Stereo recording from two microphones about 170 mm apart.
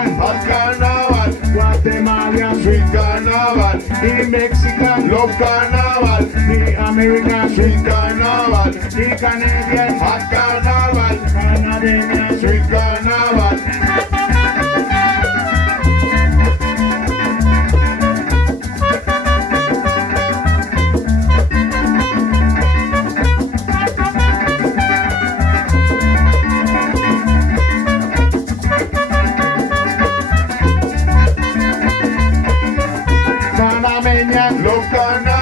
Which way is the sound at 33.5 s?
45° left (ahead or behind).